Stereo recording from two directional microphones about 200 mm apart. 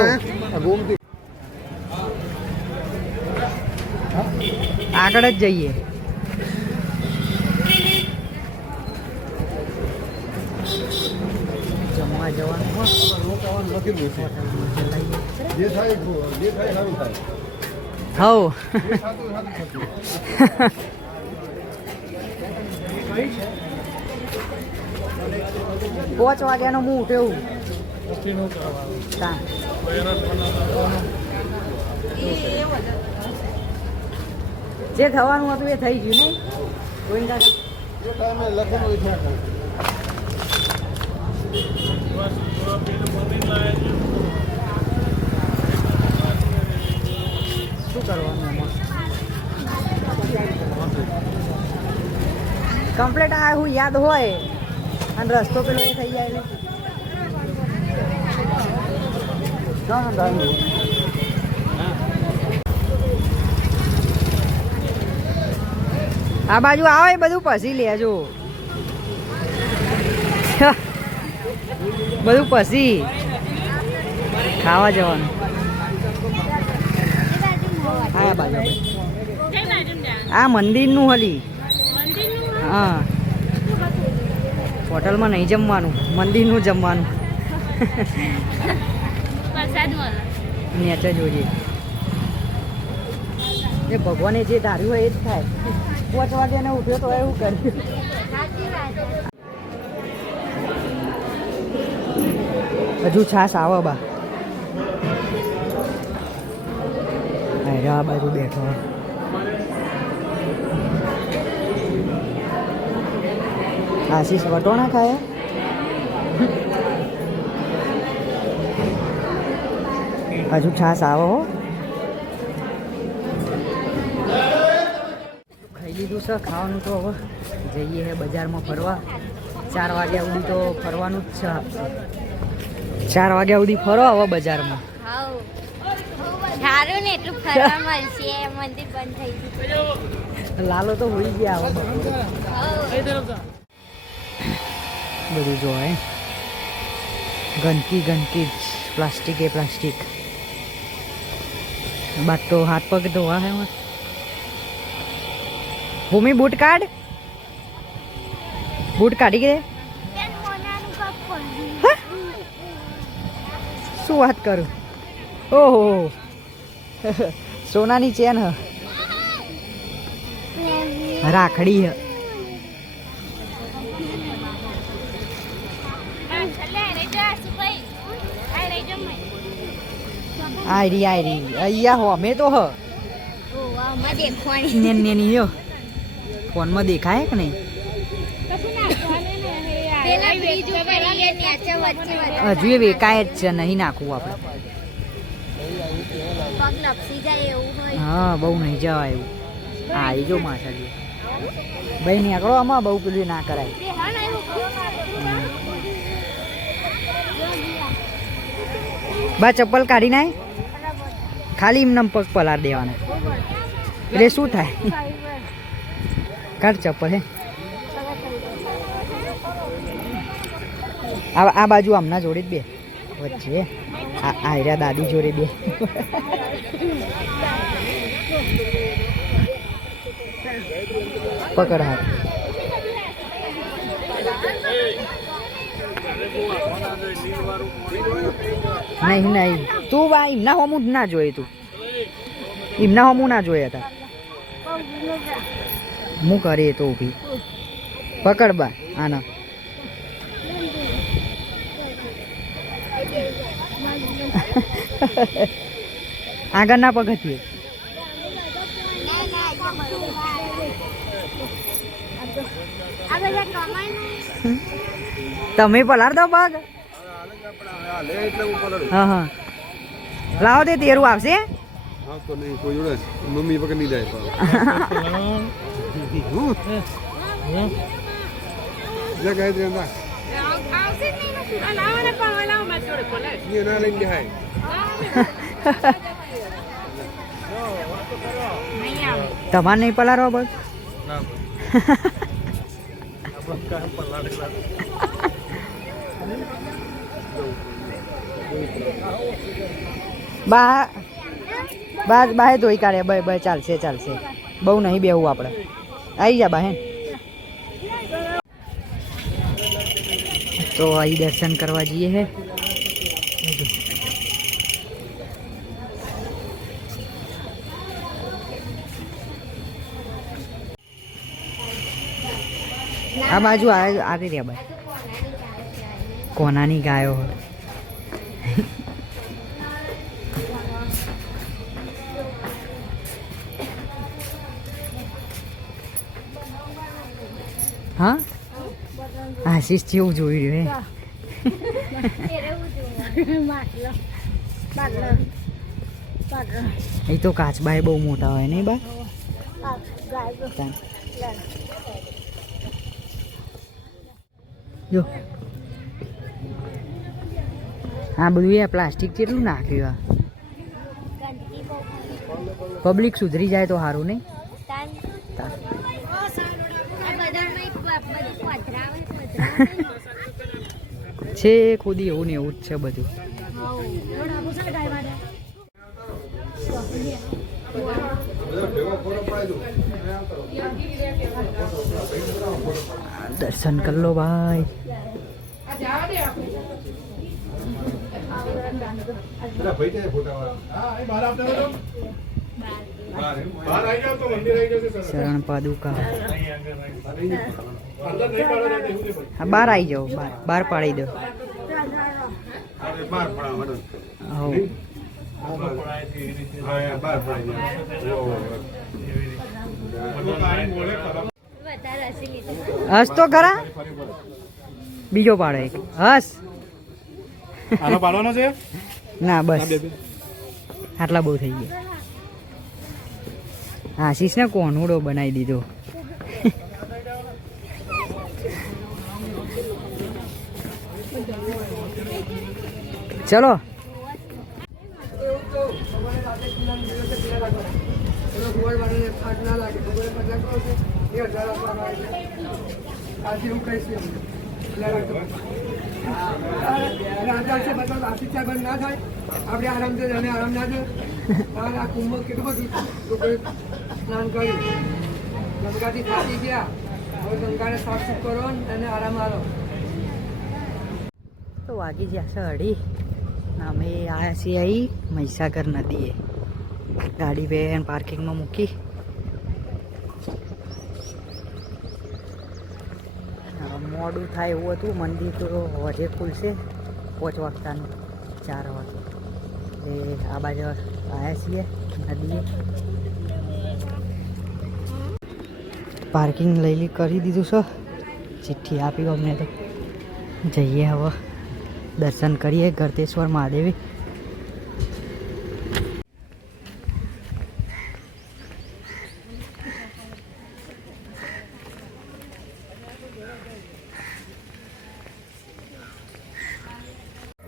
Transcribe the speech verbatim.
આગળ જ જઈએ. જમવા જવાનું હવ પાંચ વાગ્યાનો હું ઉઠ્યું જે થવાનું હતું એ થઈ ગયું નહીં. ગોવિંદા શું કરવાનું કમ્પ્લીટ આ હું યાદ હોય અને રસ્તો પેલો એ થઈ જાય એટલે આ બાજુ આવે બધું પછી લેજો બધું પછી ખાવા જવાનું. હા બાજુ આ મંદિરનું હલી હા હોટલમાં નહીં જમવાનું મંદિરનું જમવાનું. નેચે જોઈએ એ ભગવાને જે ધાર્યું હોય એ જ થાય. પાંચ વાગ્યાને ઉઠ્યો તો એવું કર્યું. હજુ છાસ આવે બા આ બાજુ બેઠો આશીષ વટોણા ખાય. હજુ છાસ આવો ખાઈ લીધું છે. ખાવાનું તો હવે જઈએ હે બજારમાં ફરવા. ચાર વાગ્યા સુધી તો ફરવાનું જ છે. આપશે ચાર વાગ્યા સુધી ફરો હવે બજારમાં. લાલો તો હોઈ ગયા બધું જોવાય. ગંદકી ગંદકી પ્લાસ્ટિક એ પ્લાસ્ટિક. બાદ તો હાથ પગ ધોવા હે. ભૂમિ બૂટ કાઢ બૂટ કાઢી કે શું વાત કરું. ઓહો સોનાની ચેન હ રાખડી હ. આયરી આયરી અહીંયા હો અમે તો હ નેની યો ફોનમાં દેખાય કે નહીં. હજુ એ વેકાય જ છે નહીં નાખવું આપણે. હા બહુ નહીં જવાય એવું. હા એ જો માથાજી ભાઈ નીકળો આમાં બહુ પેલું ના કરાય. બા ચપ્પલ કાઢી નાય ખાલી એમને પગ પલાર દેવાના એટલે શું થાય. કાઢ ચપ્પલ હે આ બાજુ આમના જોડે જ બે વચ્ચે આયરા દાદી જોડે બે. પકડ હાથ. નહીં નહીં તું બા એમના હોમું ના જોઈએ. તું એમના હોમું ના જોયા હતા. હું કરી તો ઊભી પકડ બા આના. આગળના પગથિયે તમે પલાર દો પગ. લાવો તે તેરું આવશે મમ્મી પકડ નહીં જાય તમારે નહીં પલારો બસ બા બા બાહે ધોઈ કાઢે બે બે ચાલશે ચાલશે બહુ નહીં બેવું આપણે આવી જા બહેન તો અહીં દર્શન કરવા જઈએ હે આ બાજુ આવી રહ્યા ભાઈ કોનાની ગાયો હોય હા આશીષ જેવું જોઈ રહ્યું એ તો કાચબા બહુ મોટા હોય નહીં બા જો આ બધું એ પ્લાસ્ટિક કેટલું નાખ્યું આ પબ્લિક સુધરી જાય તો સારું નહીં છે ખુદી એવું ને એવું જ છે બધું દર્શન કર લો ભાઈ શરણ પાદુકા બહાર આવી જાઓ બાર બાર પાડી દો હસ તો ખરા બીજો પાડે હસ આનો પાડવાનો છે ના બસ આટલા બહુ થઈ ગયા આશીષ ને કોનુડો બનાવી દીધો ચલો ના થાય આપણે આરામ છે અને આરામ ના છે આ કુંભ કેટલું બધું સ્નાન કર્યું ગંગાથી થાકી ગયા હવે ગંગાને સાફ સુફ કરો અને આરામ આવો તો વાગી ગયા છે અઢી અમે આવ્યા છીએ અહીં મહીસાગર નદીએ ગાડી બેન પાર્કિંગમાં મૂકી મોડું થાય એવું હતું મંદિર તો હજે ખુલશે પાંચ વાગતાનું ચાર વાગે એટલે આ બાજુ આવ્યા છીએ નદીએ પાર્કિંગ લઈ કરી દીધું છે ચિઠ્ઠી આપી અમને તો જઈએ હવે દર્શન કરીએ ગળતેશ્વર મહાદેવી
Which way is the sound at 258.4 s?
70° left (ahead or behind).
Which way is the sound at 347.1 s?
15° left (ahead or behind).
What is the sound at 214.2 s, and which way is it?
Speech, 15° left (ahead or behind).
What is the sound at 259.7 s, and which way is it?
Vehicle, 25° left (ahead or behind).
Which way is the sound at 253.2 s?
75° left (ahead or behind).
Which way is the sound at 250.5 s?
75° left (ahead or behind).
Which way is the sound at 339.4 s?
15° left (ahead or behind).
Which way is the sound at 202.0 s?
15° left (ahead or behind).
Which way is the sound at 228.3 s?
60° left (ahead or behind).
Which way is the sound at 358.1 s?
15° left (ahead or behind).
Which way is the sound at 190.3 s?
45° right (ahead or behind).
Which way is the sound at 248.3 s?
20° left (ahead or behind).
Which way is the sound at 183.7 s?
30° left (ahead or behind).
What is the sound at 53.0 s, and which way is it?
Speech, 15° left (ahead or behind).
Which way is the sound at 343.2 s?
55° left (ahead or behind).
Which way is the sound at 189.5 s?
45° right (ahead or behind).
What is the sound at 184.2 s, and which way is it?
A woman's voice, 45° left (ahead or behind).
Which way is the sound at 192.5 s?
Centre (ahead or behind).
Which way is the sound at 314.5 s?
55° right (ahead or behind).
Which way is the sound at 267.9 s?
Centre (ahead or behind).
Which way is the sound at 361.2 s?
30° right (ahead or behind).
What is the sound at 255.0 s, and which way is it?
Speech, 15° left (ahead or behind).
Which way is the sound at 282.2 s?
10° left (ahead or behind).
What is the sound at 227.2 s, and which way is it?
Vehicle, 70° left (ahead or behind).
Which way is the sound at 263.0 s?
10° left (ahead or behind).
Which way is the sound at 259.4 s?
15° left (ahead or behind).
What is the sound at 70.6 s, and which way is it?
Speech, 10° left (ahead or behind).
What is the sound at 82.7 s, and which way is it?
Speech, 5° left (ahead or behind).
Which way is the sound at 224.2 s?
15° left (ahead or behind).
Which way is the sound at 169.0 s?
20° right (ahead or behind).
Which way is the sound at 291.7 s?
Centre (ahead or behind).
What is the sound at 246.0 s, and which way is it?
Speech, 20° left (ahead or behind).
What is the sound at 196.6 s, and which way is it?
Vehicle, 60° left (ahead or behind).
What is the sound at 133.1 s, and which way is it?
Speech, 5° right (ahead or behind).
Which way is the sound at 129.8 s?
5° left (ahead or behind).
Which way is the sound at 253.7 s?
70° left (ahead or behind).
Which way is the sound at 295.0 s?
Centre (ahead or behind).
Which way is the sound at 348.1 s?
25° left (ahead or behind).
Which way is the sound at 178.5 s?
10° left (ahead or behind).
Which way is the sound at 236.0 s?
10° left (ahead or behind).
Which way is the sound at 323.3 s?
20° left (ahead or behind).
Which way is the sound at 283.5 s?
65° left (ahead or behind).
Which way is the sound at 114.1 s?
15° left (ahead or behind).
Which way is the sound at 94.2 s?
15° left (ahead or behind).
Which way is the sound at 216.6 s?
15° left (ahead or behind).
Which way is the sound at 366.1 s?
30° right (ahead or behind).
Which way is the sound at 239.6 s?
35° left (ahead or behind).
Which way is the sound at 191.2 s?
50° left (ahead or behind).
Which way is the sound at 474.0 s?
5° left (ahead or behind).